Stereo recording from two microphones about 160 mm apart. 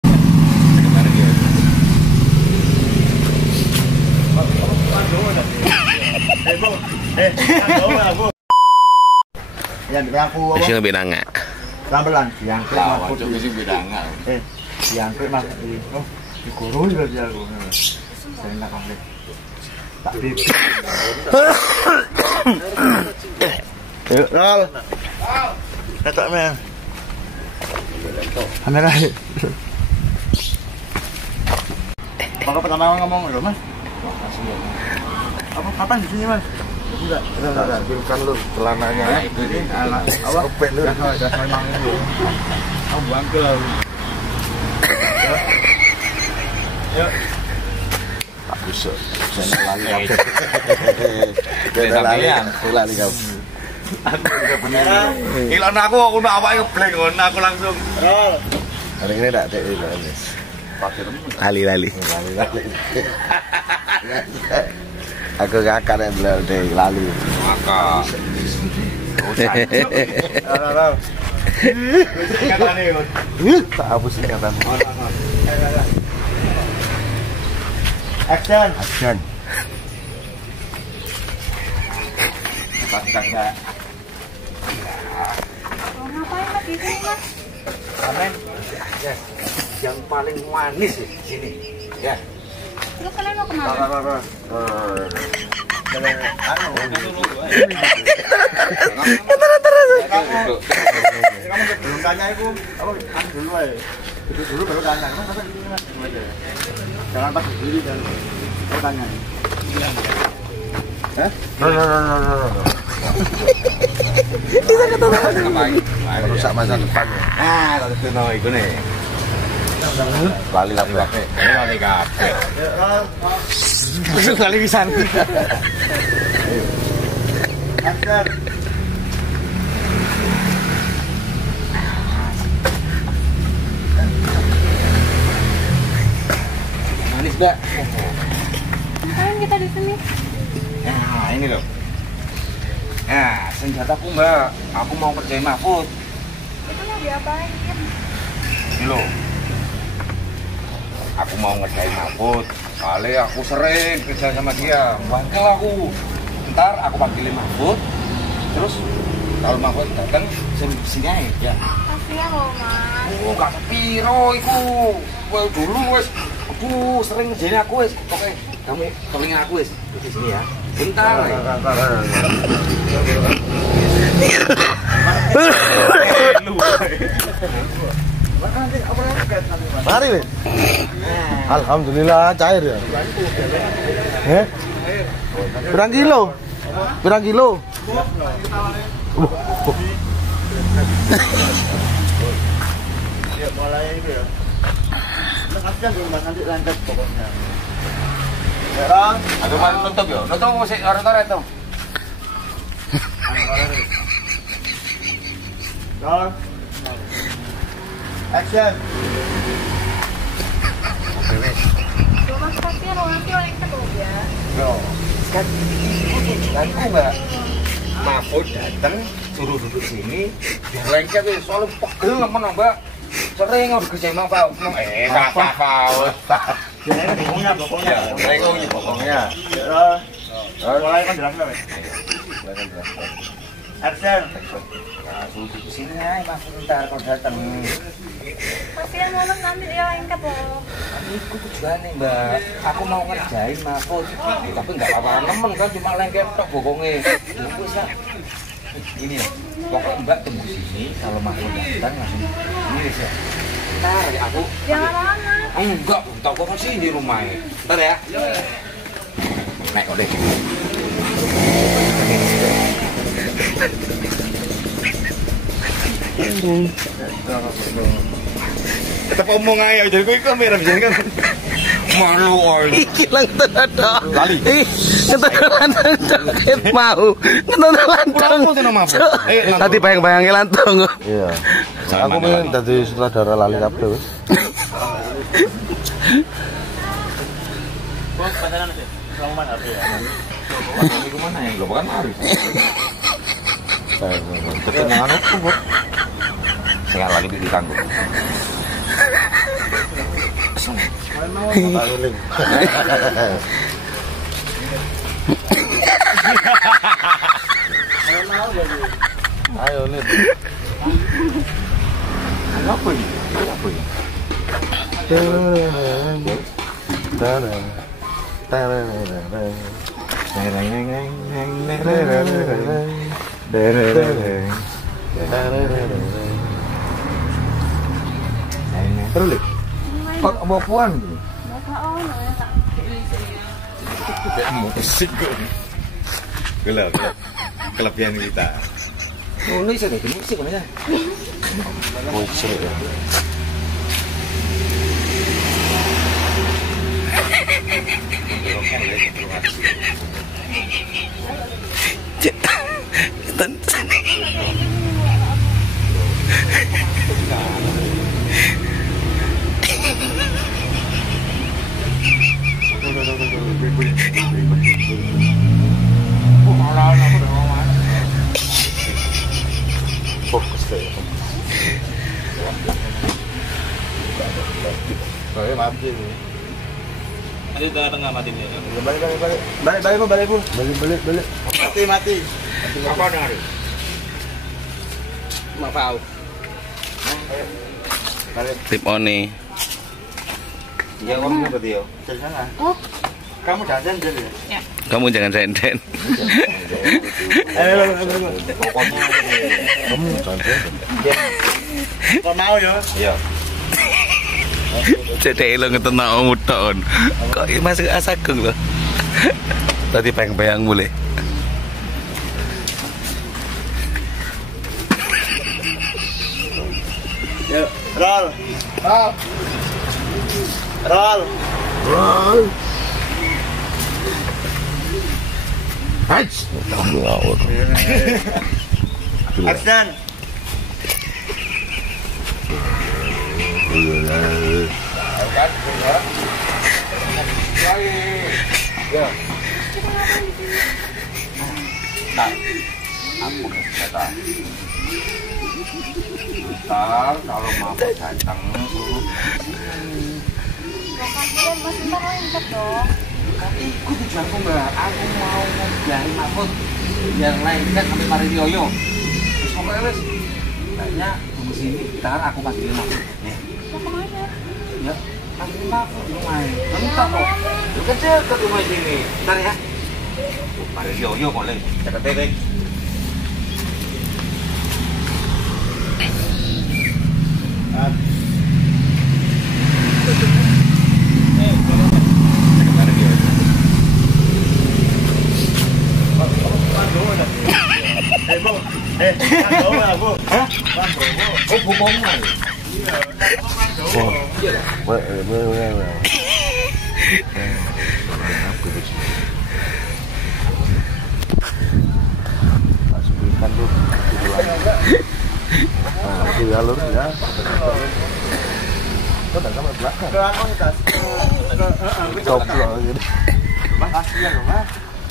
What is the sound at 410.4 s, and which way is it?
Speech, 25° right (ahead or behind).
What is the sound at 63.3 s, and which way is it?
Goose, 70° right (ahead or behind).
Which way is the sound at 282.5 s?
5° left (ahead or behind).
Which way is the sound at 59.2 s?
25° right (ahead or behind).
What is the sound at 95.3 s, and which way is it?
Speech, centre (ahead or behind).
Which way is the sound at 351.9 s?
Centre (ahead or behind).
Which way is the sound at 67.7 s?
40° left (ahead or behind).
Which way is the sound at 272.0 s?
90° right.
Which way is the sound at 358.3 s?
Centre (ahead or behind).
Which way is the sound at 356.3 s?
Centre (ahead or behind).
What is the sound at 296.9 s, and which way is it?
Speech, 25° left (ahead or behind).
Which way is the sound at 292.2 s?
25° left (ahead or behind).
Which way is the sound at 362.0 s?
Centre (ahead or behind).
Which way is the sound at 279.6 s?
10° left (ahead or behind).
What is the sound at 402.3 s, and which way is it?
Speech, 85° right.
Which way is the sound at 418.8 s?
20° left (ahead or behind).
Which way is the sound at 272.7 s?
15° left (ahead or behind).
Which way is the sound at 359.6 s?
Centre (ahead or behind).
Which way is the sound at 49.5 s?
10° left (ahead or behind).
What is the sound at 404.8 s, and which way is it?
Speech, 5° right (ahead or behind).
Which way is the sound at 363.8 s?
Centre (ahead or behind).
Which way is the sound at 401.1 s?
Centre (ahead or behind).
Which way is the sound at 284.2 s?
15° left (ahead or behind).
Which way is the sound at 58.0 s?
90° left.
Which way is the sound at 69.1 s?
15° left (ahead or behind).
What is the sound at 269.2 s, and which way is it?
A man's voice, 75° right (ahead or behind).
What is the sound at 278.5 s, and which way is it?
A man's voice, 65° right (ahead or behind).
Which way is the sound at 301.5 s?
15° left (ahead or behind).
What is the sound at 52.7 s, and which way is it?
Speech, 35° right (ahead or behind).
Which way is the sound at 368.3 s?
Centre (ahead or behind).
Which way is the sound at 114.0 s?
20° left (ahead or behind).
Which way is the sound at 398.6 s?
Centre (ahead or behind).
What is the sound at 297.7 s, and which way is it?
Speech, 10° left (ahead or behind).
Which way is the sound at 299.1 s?
15° left (ahead or behind).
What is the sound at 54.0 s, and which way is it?
A man's voice, 10° left (ahead or behind).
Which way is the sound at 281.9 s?
60° right (ahead or behind).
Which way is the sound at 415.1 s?
10° left (ahead or behind).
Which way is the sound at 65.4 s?
5° right (ahead or behind).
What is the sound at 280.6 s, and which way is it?
Speech, 30° left (ahead or behind).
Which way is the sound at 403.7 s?
15° left (ahead or behind).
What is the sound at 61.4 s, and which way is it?
Speech, 20° left (ahead or behind).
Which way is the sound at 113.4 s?
30° left (ahead or behind).